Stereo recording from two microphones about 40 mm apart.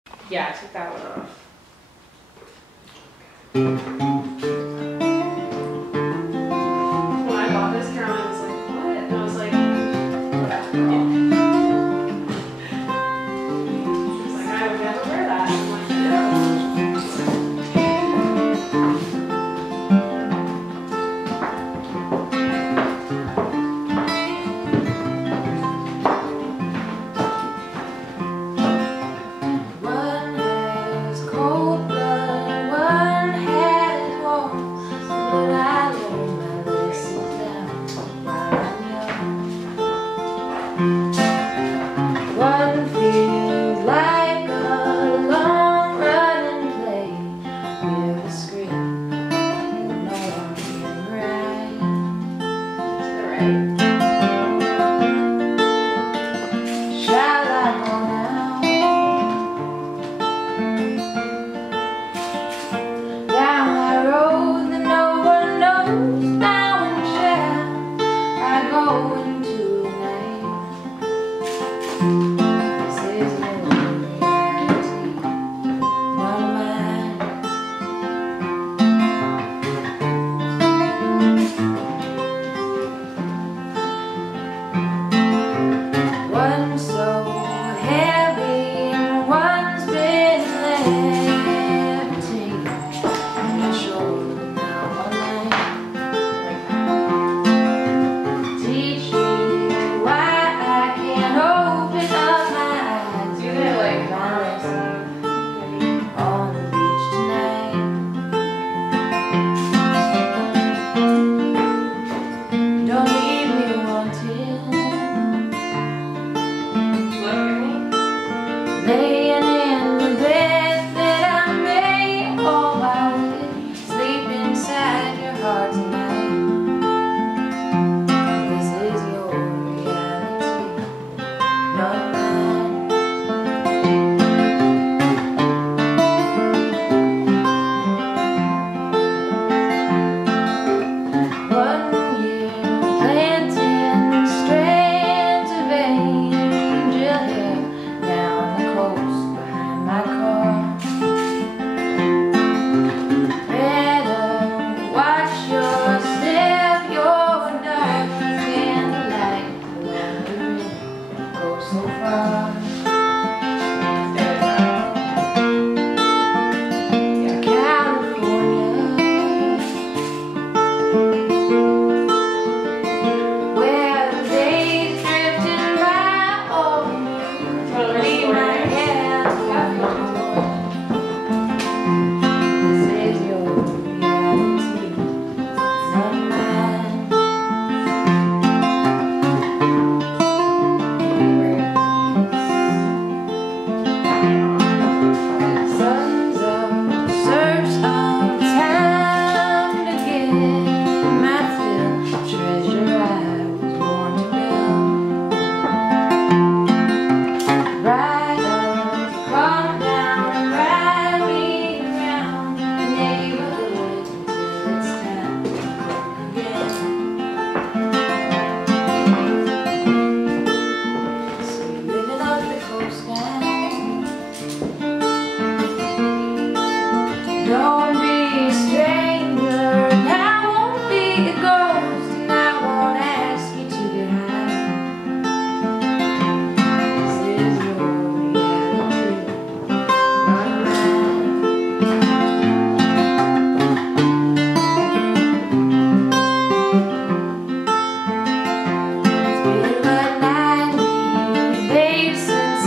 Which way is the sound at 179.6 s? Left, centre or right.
Centre.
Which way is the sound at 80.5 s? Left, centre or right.
Centre.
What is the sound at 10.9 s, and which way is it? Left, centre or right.
Music, right.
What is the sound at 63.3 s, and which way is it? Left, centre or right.
Music, centre.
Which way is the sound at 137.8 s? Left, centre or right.
Centre.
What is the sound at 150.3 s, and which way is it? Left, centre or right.
Music, centre.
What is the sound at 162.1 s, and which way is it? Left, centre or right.
Music, centre.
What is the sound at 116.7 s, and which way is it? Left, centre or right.
Music, centre.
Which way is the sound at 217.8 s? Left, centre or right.
Centre.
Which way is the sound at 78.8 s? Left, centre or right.
Centre.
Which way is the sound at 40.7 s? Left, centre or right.
Centre.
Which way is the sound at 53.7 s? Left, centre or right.
Centre.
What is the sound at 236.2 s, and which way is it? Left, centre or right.
Music, centre.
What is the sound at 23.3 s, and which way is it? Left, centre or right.
Music, centre.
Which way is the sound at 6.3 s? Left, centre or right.
Centre.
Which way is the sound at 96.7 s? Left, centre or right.
Centre.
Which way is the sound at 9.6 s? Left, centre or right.
Centre.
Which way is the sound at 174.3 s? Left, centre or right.
Centre.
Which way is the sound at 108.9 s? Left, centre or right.
Centre.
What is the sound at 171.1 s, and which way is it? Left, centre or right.
Music, right.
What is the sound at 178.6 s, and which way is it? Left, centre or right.
Music, right.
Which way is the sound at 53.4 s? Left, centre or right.
Centre.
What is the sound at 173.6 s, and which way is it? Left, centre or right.
Music, right.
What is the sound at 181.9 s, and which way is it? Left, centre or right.
Music, centre.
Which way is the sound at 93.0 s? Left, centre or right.
Centre.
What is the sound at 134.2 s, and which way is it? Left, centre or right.
Guitar, centre.